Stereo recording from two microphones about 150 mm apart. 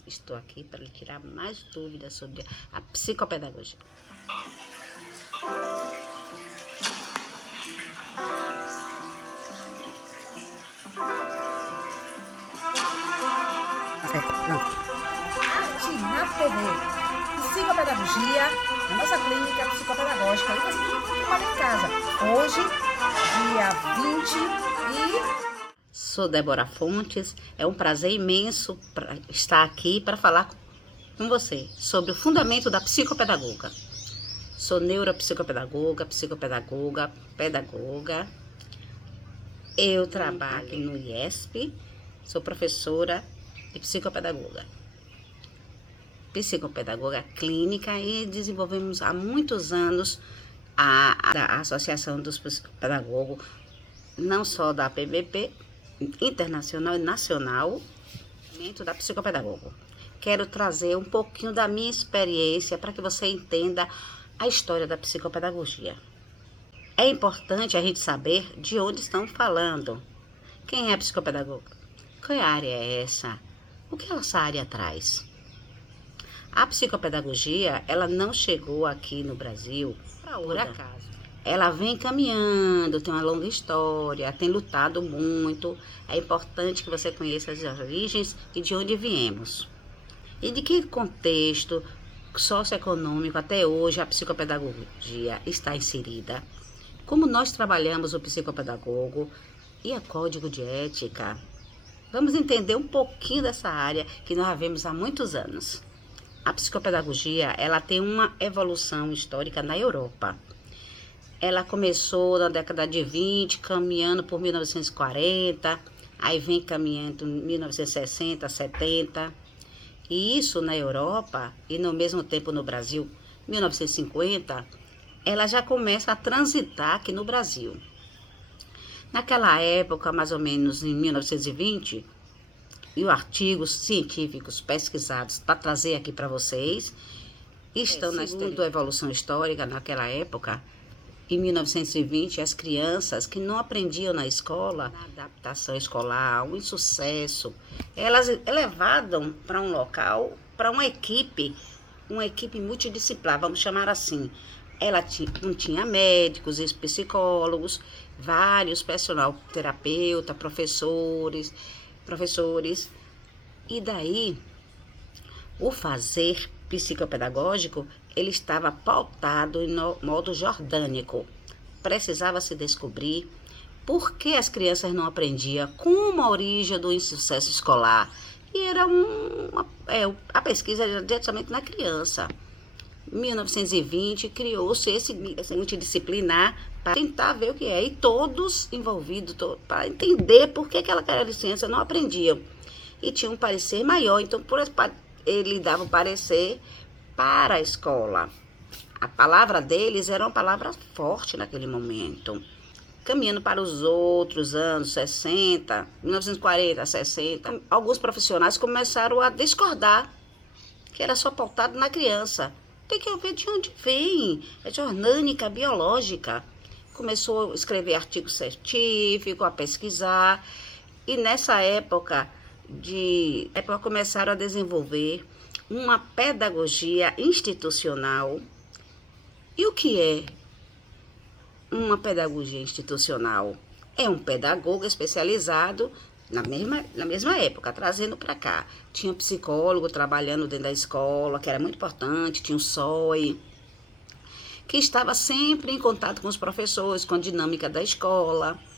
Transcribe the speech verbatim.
Estou aqui para lhe tirar mais dúvidas sobre a psicopedagogia. Arte na T V. Psicopedagogia, a nossa clínica psicopedagógica. E você também trabalha em casa. Hoje, dia vinte e... Sou Débora Fontes, é um prazer imenso pra estar aqui para falar com você sobre o fundamento da psicopedagoga. Sou neuropsicopedagoga, psicopedagoga, pedagoga. Eu trabalho no I E S P, sou professora de psicopedagoga. Psicopedagoga clínica e desenvolvemos há muitos anos a, a Associação dos Psicopedagogos, não só da P B P, internacional e nacional, dentro da psicopedagoga. Quero trazer um pouquinho da minha experiência para que você entenda a história da psicopedagogia. É importante a gente saber de onde estão falando. Quem é a psicopedagoga? Que área é essa? O que essa área traz? A psicopedagogia, ela não chegou aqui no Brasil por acaso. Ela vem caminhando, tem uma longa história, tem lutado muito. É importante que você conheça as origens e de onde viemos. E de que contexto socioeconômico até hoje a psicopedagogia está inserida. Como nós trabalhamos o psicopedagogo e a código de ética. Vamos entender um pouquinho dessa área que nós vemos há muitos anos. A psicopedagogia, ela tem uma evolução histórica na Europa. Ela começou na década de vinte, caminhando por mil novecentos e quarenta, aí vem caminhando mil novecentos e sessenta, setenta. E isso na Europa, e no mesmo tempo no Brasil, mil novecentos e cinquenta, ela já começa a transitar aqui no Brasil. Naquela época, mais ou menos em mil novecentos e vinte, e os artigos científicos pesquisados para trazer aqui para vocês, estão na segunda evolução histórica naquela época. Em mil novecentos e vinte, as crianças que não aprendiam na escola, na adaptação escolar, um insucesso, elas levavam para um local, para uma equipe, uma equipe multidisciplinar, vamos chamar assim. Ela não tinha médicos, psicólogos, vários personal, terapeuta, professores, professores. E daí, o fazer psicopedagógico, ele estava pautado em modo jordânico. Precisava se descobrir por que as crianças não aprendiam, como a origem do insucesso escolar. E era uma, é, a pesquisa era diretamente na criança. Em mil novecentos e vinte, criou-se esse, esse multidisciplinar para tentar ver o que é. E todos envolvidos, to, para entender por que aquela criança não aprendia. E tinha um parecer maior, então por ele dava um parecer para a escola. A palavra deles era uma palavra forte naquele momento. Caminhando para os outros anos, sessenta, mil novecentos e quarenta, sessenta, alguns profissionais começaram a discordar, que era só pautado na criança. Tem que ver de onde vem, é jordânica, biológica. Começou a escrever artigos científicos, a pesquisar, e nessa época, de, época começaram a desenvolver uma pedagogia institucional. E o que é uma pedagogia institucional? É um pedagogo especializado na mesma, na mesma época, trazendo para cá. Tinha um psicólogo trabalhando dentro da escola, que era muito importante, tinha um S O I, que estava sempre em contato com os professores, com a dinâmica da escola.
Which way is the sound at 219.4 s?
35° left (ahead or behind).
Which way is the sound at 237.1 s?
30° left (ahead or behind).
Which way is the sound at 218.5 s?
10° left (ahead or behind).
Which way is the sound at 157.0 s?
10° left (ahead or behind).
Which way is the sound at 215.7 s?
10° left (ahead or behind).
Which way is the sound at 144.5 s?
10° left (ahead or behind).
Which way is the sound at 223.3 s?
10° left (ahead or behind).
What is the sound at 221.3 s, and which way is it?
Speech, 35° left (ahead or behind).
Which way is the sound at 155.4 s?
40° left (ahead or behind).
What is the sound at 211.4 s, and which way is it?
Speech, 30° left (ahead or behind).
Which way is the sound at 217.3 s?
10° left (ahead or behind).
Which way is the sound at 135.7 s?
30° left (ahead or behind).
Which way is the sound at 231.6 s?
35° left (ahead or behind).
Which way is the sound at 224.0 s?
35° left (ahead or behind).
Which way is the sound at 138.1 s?
35° left (ahead or behind).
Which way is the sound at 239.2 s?
35° left (ahead or behind).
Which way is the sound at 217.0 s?
35° left (ahead or behind).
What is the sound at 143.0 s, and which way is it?
Speech, 35° left (ahead or behind).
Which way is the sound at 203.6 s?
10° left (ahead or behind).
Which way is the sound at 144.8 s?
30° left (ahead or behind).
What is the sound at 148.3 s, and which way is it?
Speech, 10° left (ahead or behind).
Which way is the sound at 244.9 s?
35° left (ahead or behind).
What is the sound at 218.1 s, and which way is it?
Speech, 30° left (ahead or behind).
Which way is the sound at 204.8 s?
35° left (ahead or behind).